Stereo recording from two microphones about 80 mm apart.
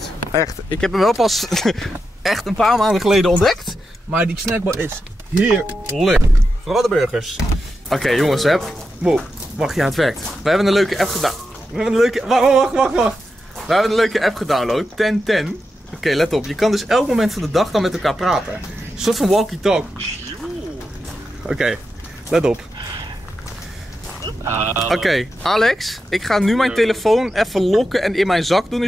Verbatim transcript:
Echt, ik heb hem wel pas echt een paar maanden geleden ontdekt. Maar die snackbar is heerlijk. Vooral de burgers. Oké okay, jongens, we hebben... Wow, wacht, ja het werkt. We hebben een leuke app gedaan. We hebben een leuke... Wacht, wacht, wacht, wacht. We hebben een leuke app gedownload, ten ten. Oké, okay, let op. Je kan dus elk moment van de dag dan met elkaar praten. Een soort van walkie-talk. Oké, okay, let op. Oké, okay, Alex, ik ga nu mijn telefoon even lokken en in mijn zak doen.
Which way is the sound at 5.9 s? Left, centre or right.
Centre.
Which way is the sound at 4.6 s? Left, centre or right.
Right.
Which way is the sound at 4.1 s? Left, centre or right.
Centre.